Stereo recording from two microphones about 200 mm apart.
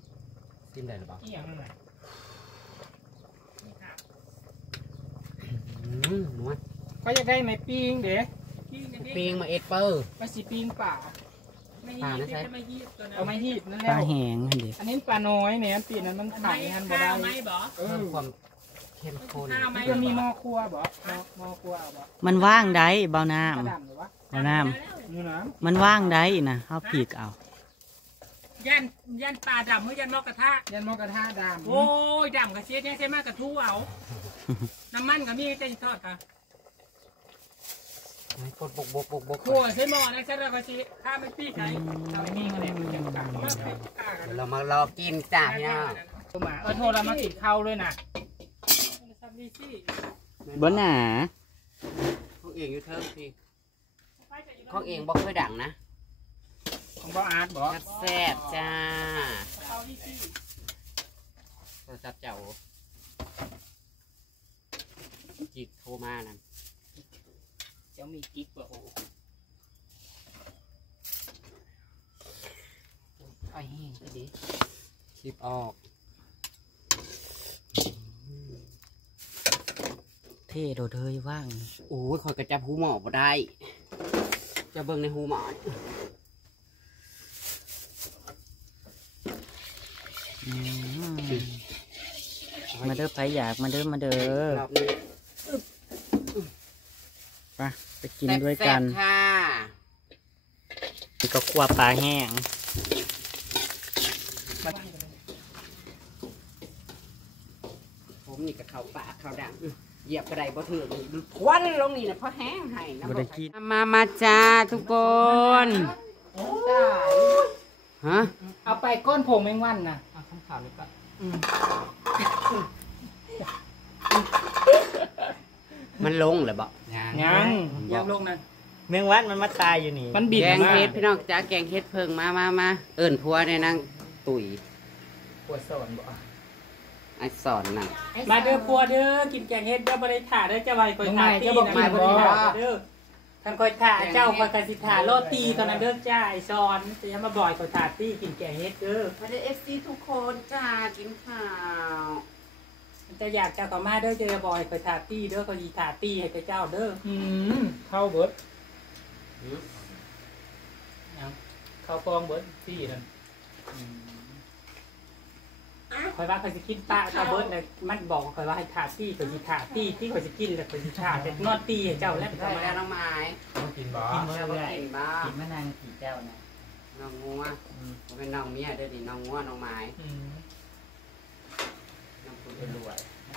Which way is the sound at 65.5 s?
Centre (ahead or behind).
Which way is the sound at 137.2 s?
5° right (ahead or behind).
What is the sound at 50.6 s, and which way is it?
Speech, 15° left (ahead or behind).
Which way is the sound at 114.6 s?
Centre (ahead or behind).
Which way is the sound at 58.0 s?
Centre (ahead or behind).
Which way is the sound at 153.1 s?
25° right (ahead or behind).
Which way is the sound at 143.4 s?
15° right (ahead or behind).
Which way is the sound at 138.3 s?
25° right (ahead or behind).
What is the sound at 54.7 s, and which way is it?
Speech, centre (ahead or behind).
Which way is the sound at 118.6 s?
20° left (ahead or behind).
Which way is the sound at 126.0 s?
5° right (ahead or behind).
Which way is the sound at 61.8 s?
Centre (ahead or behind).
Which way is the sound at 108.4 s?
Centre (ahead or behind).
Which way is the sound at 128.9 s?
10° right (ahead or behind).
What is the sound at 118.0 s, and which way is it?
A woman's voice, 5° right (ahead or behind).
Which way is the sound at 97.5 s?
5° left (ahead or behind).